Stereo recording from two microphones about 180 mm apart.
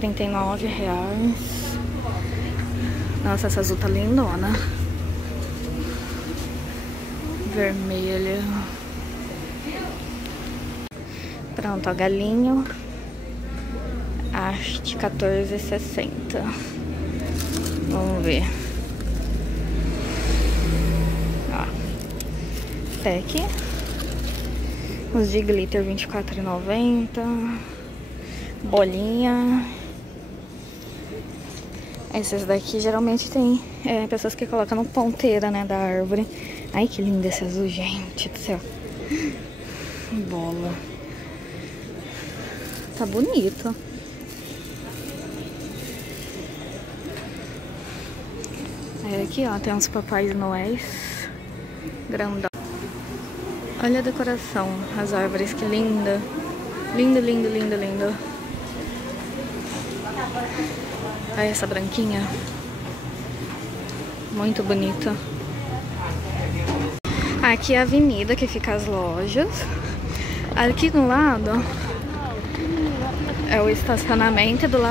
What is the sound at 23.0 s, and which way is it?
Speech, centre (ahead or behind).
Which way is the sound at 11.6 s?
Centre (ahead or behind).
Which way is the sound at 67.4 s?
5° left (ahead or behind).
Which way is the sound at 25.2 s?
15° right (ahead or behind).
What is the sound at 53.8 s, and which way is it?
A woman's voice, 5° left (ahead or behind).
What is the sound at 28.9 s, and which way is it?
A woman's voice, 15° right (ahead or behind).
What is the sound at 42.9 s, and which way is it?
Speech, 25° right (ahead or behind).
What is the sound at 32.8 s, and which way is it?
A woman's voice, 10° right (ahead or behind).